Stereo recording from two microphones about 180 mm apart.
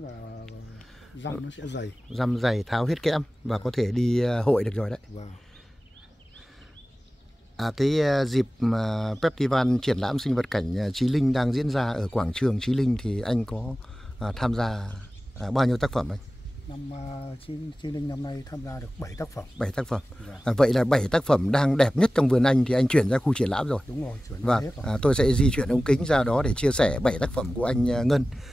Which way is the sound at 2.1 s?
Centre (ahead or behind).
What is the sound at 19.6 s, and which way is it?
Speech, 5° left (ahead or behind).